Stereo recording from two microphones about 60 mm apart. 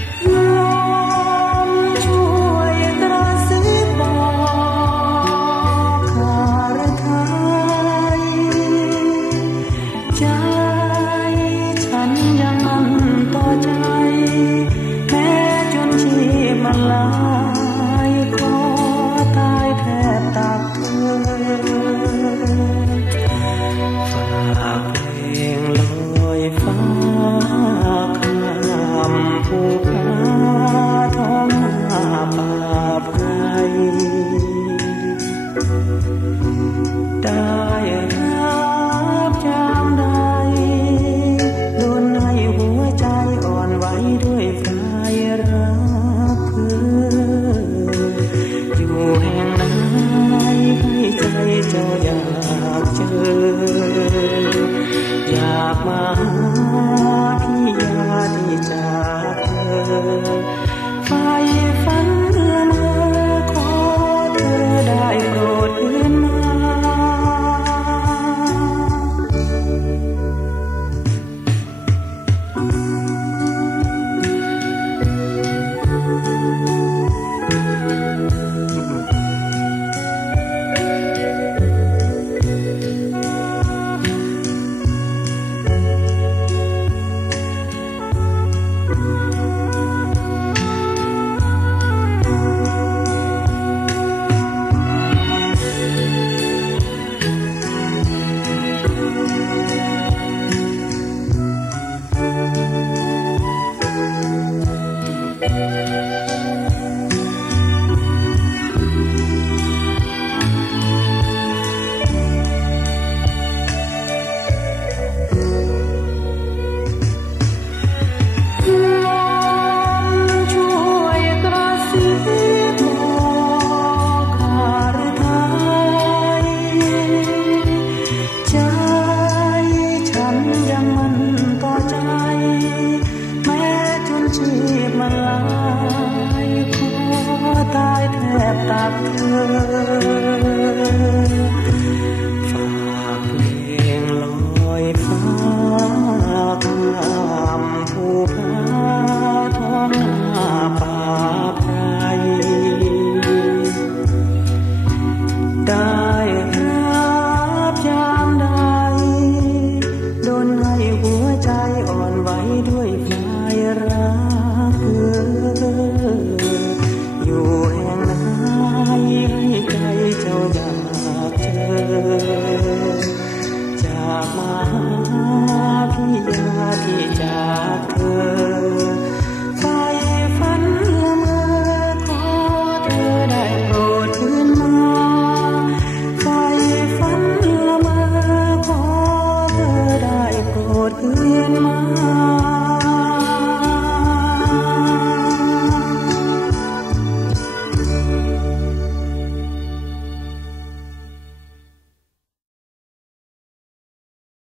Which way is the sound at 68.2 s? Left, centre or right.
Left.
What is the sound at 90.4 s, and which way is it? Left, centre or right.
Music, centre.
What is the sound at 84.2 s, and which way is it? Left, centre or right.
Music, left.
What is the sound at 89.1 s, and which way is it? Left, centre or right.
Music, left.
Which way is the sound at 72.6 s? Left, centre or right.
Left.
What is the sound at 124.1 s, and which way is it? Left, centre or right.
Music, left.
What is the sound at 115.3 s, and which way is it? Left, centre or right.
Music, left.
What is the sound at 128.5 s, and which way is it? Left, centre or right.
Music, left.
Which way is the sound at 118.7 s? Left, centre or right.
Left.